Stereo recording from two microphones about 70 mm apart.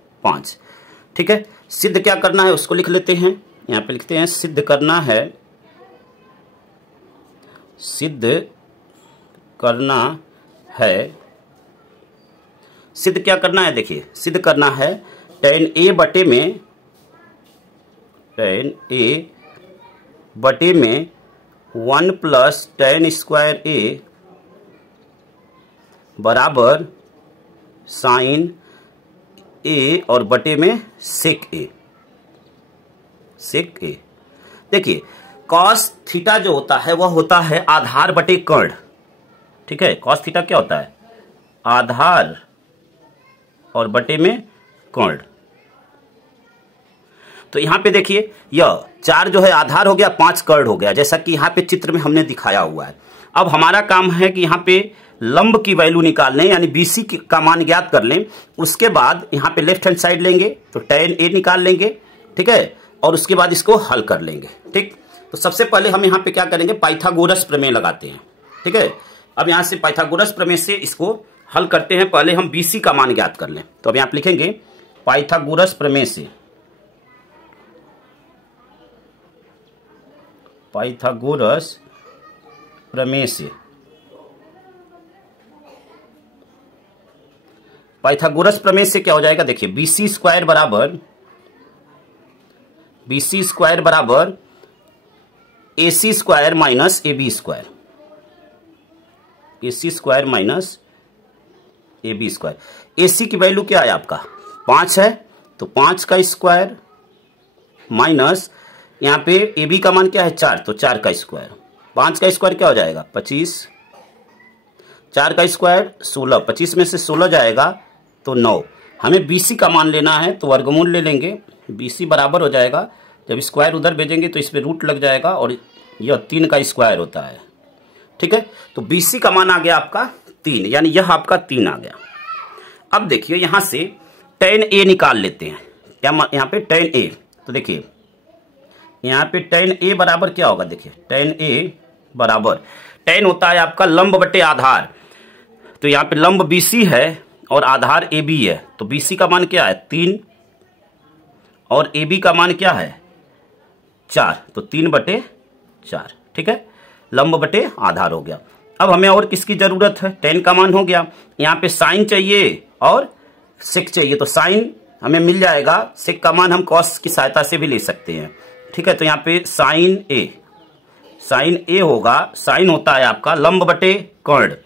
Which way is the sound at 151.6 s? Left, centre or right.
Left.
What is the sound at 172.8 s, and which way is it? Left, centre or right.
Speech, centre.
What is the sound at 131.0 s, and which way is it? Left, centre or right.
Speech, left.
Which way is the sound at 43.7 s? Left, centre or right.
Left.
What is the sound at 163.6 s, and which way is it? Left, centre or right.
A man's voice, left.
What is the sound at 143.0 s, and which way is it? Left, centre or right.
A man's voice, centre.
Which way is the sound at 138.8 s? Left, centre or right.
Left.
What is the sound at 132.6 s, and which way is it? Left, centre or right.
A man's voice, left.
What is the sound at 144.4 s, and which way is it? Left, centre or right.
Speech, centre.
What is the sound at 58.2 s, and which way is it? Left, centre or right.
Speech, left.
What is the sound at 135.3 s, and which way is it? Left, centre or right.
Speech, left.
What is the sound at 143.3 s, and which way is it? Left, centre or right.
Speech, right.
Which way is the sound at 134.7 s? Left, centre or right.
Centre.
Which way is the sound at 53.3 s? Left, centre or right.
Centre.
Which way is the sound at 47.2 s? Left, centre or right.
Left.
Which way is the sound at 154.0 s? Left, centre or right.
Left.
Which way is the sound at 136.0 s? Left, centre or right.
Left.